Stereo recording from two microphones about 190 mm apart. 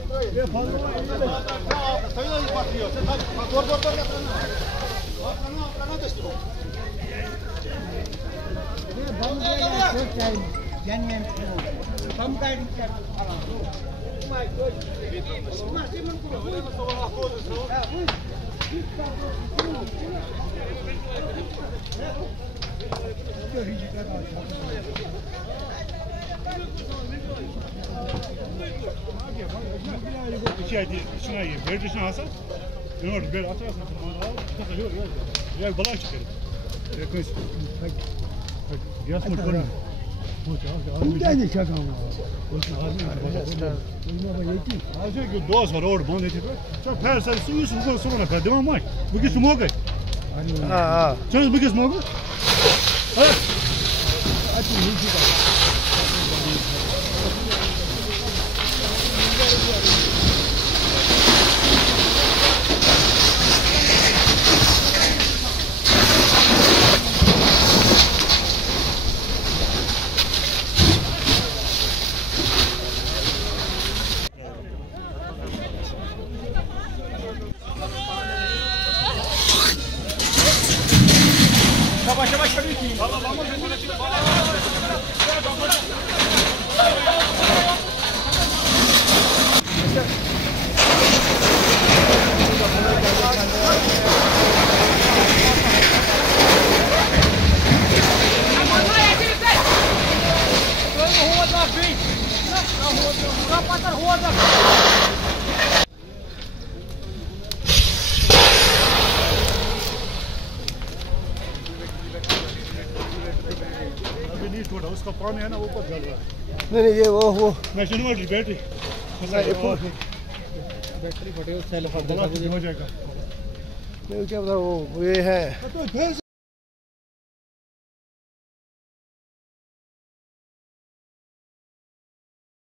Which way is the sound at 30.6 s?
40° right (ahead or behind).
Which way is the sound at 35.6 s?
40° right (ahead or behind).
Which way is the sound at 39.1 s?
50° right (ahead or behind).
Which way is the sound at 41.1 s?
45° right (ahead or behind).